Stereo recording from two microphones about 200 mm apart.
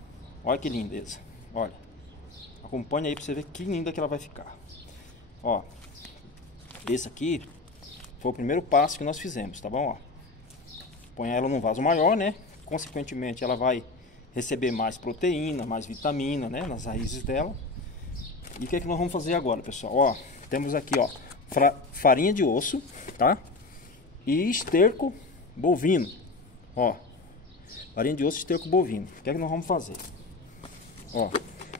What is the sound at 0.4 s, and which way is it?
A man's voice, 40° left (ahead or behind).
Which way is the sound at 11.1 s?
40° left (ahead or behind).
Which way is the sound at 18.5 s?
40° left (ahead or behind).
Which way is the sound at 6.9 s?
40° left (ahead or behind).